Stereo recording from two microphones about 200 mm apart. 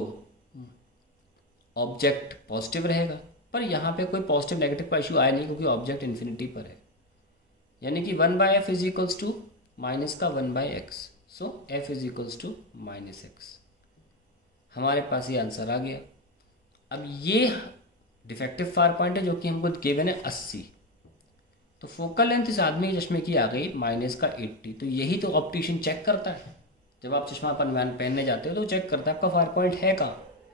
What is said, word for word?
Object positive रहेगा, पर यहाँ पे कोई पॉजिटिव नेगेटिव का इशू आया नहीं क्योंकि ऑब्जेक्ट इन्फिनिटी पर है, यानी कि one by F is equals to minus का one by x, so F is equals to minus x. हमारे पास ये आंसर आ गया। अब ये डिफेक्टिव फार पॉइंट है जो कि हमको गिवन है अस्सी, तो फोकल लेंथ इस आदमी के चश्मे की आ गई माइनस का अस्सी। तो यही तो ऑप्टिशियन चेक करता है, जब आप चश्मा पहनने जाते हो तो चेक करता है आपका फार पॉइंट है कहाँ।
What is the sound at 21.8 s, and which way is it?
Speech, 50° left (ahead or behind).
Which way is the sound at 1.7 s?
50° left (ahead or behind).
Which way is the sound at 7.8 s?
50° left (ahead or behind).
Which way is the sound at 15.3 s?
55° left (ahead or behind).